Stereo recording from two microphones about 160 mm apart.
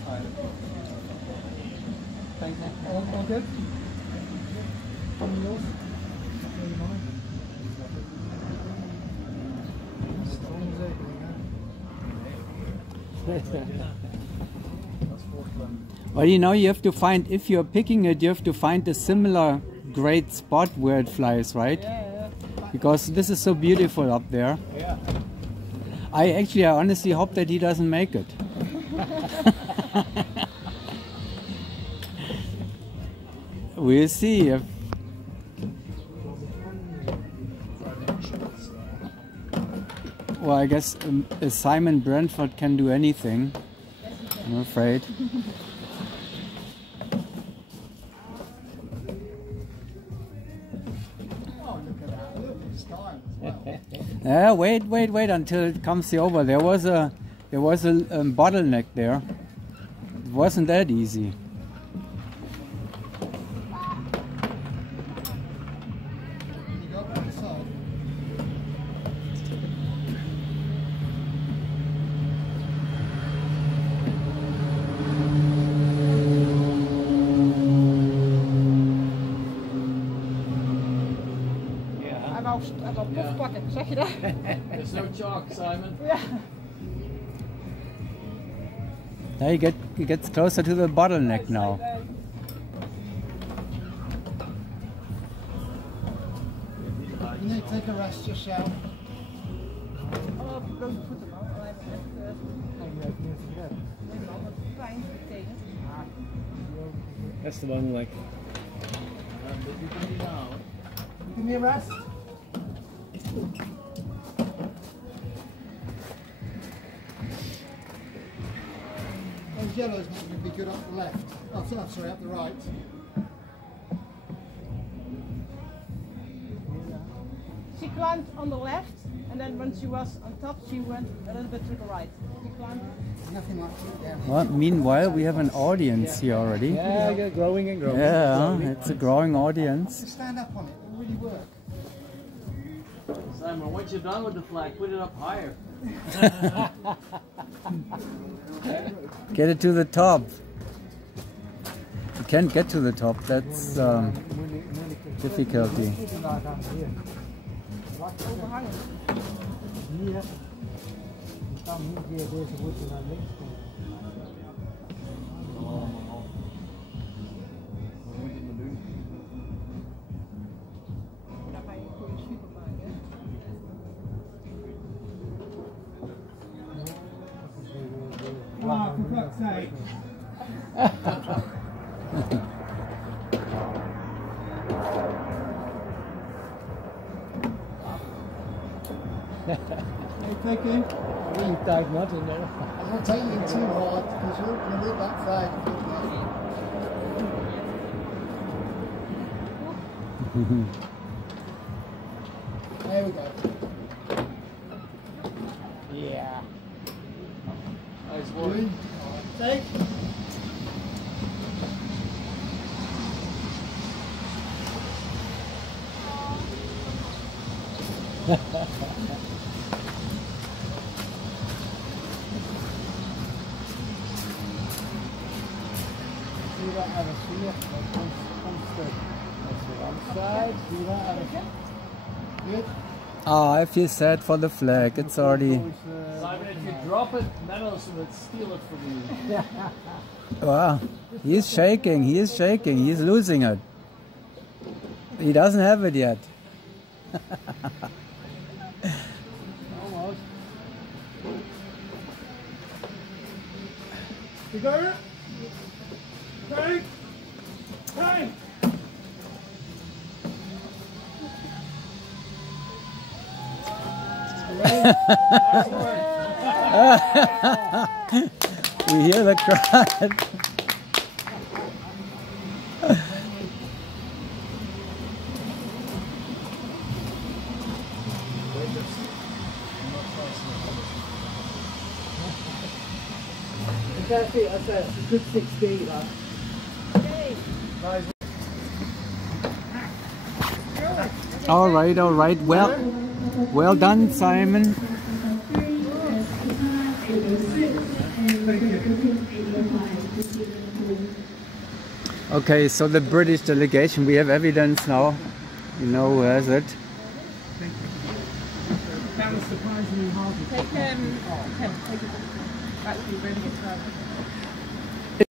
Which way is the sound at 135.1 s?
15° left (ahead or behind).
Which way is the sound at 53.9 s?
5° left (ahead or behind).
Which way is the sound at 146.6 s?
25° right (ahead or behind).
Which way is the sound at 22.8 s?
Centre (ahead or behind).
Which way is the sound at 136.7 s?
25° right (ahead or behind).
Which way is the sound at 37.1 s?
45° left (ahead or behind).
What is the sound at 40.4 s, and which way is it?
Speech, centre (ahead or behind).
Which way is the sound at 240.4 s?
20° left (ahead or behind).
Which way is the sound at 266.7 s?
20° left (ahead or behind).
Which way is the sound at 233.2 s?
25° left (ahead or behind).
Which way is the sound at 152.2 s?
20° left (ahead or behind).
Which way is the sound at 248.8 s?
20° left (ahead or behind).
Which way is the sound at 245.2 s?
20° left (ahead or behind).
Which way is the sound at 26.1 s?
Centre (ahead or behind).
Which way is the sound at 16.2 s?
5° right (ahead or behind).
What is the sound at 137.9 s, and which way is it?
Speech, 15° left (ahead or behind).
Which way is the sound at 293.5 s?
15° right (ahead or behind).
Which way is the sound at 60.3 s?
5° left (ahead or behind).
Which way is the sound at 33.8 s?
Centre (ahead or behind).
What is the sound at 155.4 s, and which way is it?
Speech, 20° left (ahead or behind).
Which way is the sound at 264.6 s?
20° left (ahead or behind).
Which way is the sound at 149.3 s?
20° left (ahead or behind).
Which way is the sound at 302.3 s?
15° right (ahead or behind).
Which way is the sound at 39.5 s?
55° left (ahead or behind).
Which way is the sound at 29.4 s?
5° left (ahead or behind).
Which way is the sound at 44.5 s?
15° left (ahead or behind).